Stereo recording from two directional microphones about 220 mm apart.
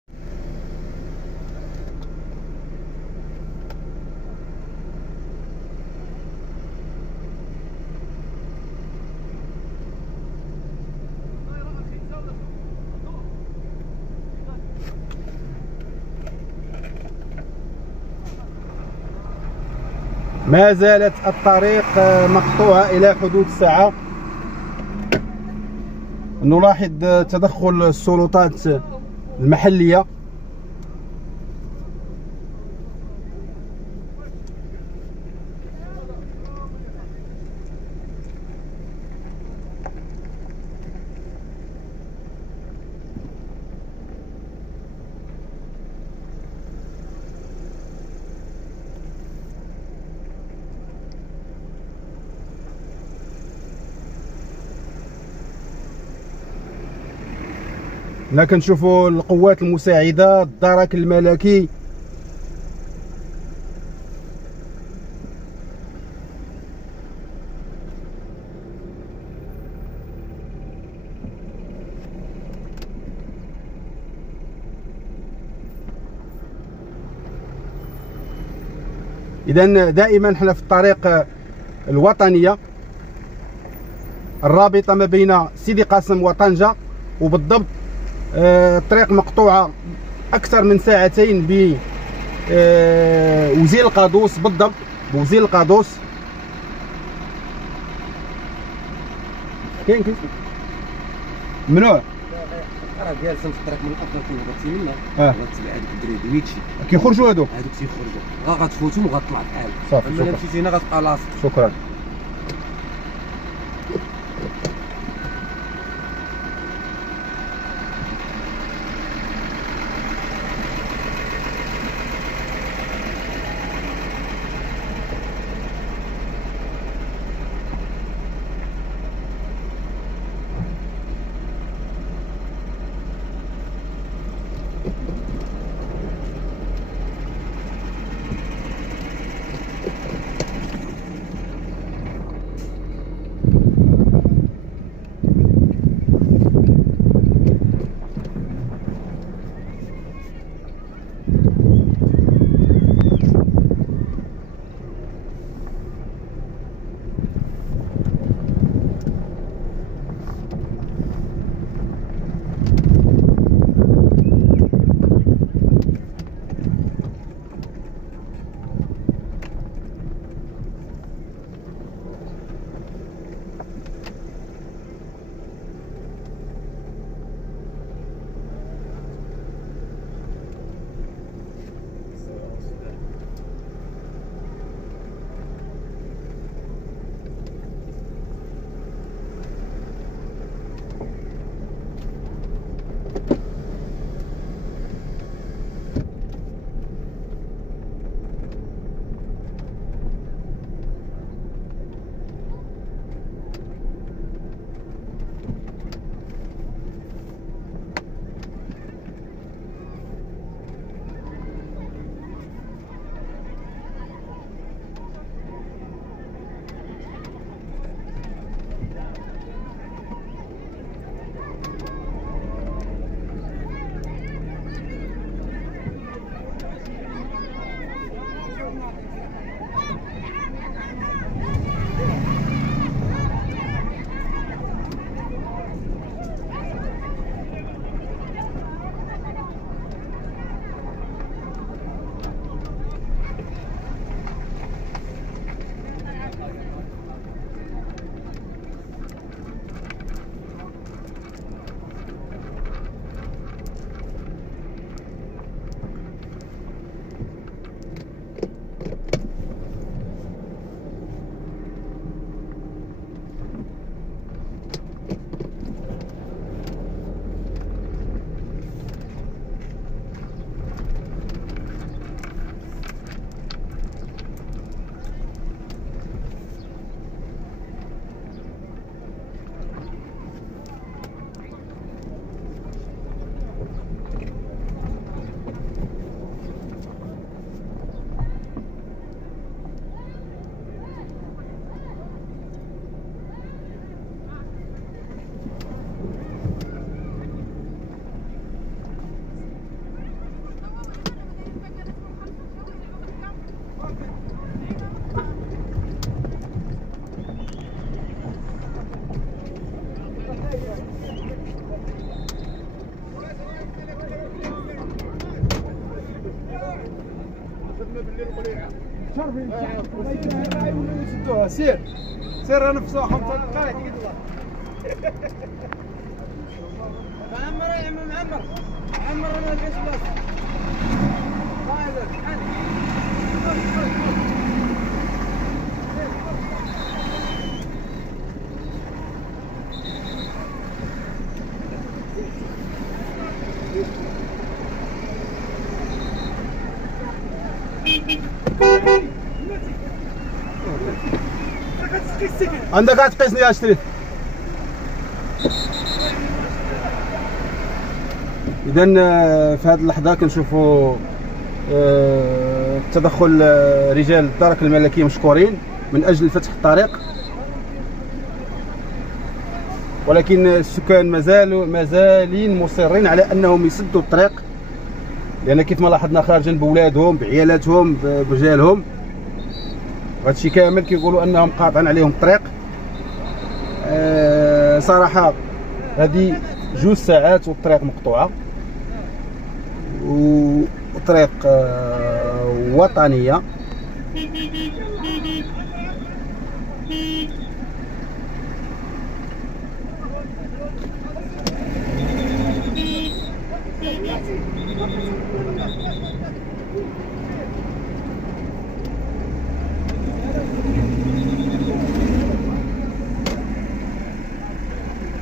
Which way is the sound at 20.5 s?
25° right (ahead or behind).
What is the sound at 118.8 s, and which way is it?
Vehicle, 40° right (ahead or behind).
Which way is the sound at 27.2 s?
30° right (ahead or behind).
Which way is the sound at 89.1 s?
25° right (ahead or behind).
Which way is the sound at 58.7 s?
30° right (ahead or behind).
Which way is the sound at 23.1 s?
25° right (ahead or behind).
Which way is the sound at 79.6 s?
20° right (ahead or behind).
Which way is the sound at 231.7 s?
40° right (ahead or behind).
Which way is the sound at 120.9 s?
40° right (ahead or behind).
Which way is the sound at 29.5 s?
20° right (ahead or behind).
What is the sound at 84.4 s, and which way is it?
A man's voice, 20° right (ahead or behind).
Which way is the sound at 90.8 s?
25° right (ahead or behind).